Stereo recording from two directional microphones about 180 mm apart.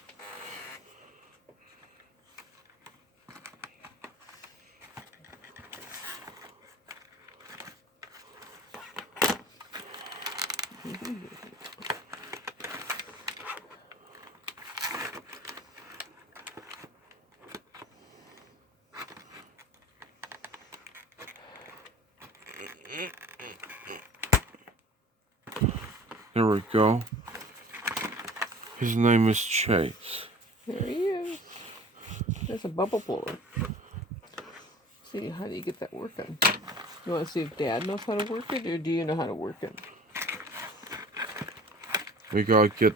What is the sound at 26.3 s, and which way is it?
Speech, 30° right (ahead or behind).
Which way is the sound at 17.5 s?
20° right (ahead or behind).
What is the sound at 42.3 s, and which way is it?
Speech, 55° right (ahead or behind).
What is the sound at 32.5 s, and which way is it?
Speech, 25° left (ahead or behind).